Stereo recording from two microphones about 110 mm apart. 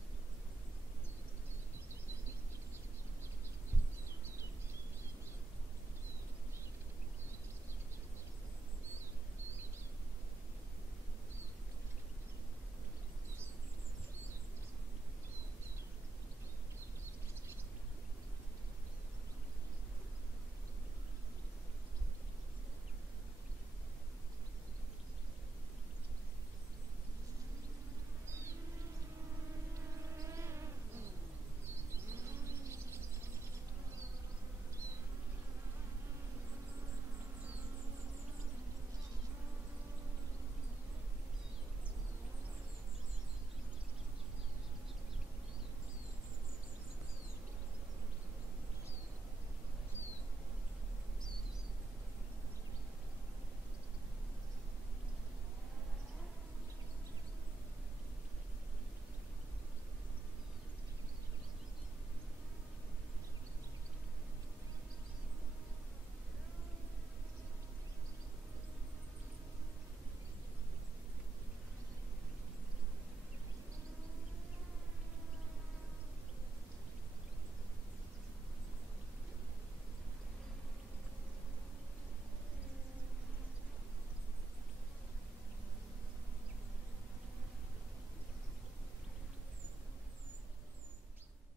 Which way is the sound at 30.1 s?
25° right (ahead or behind).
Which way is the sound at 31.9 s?
25° right (ahead or behind).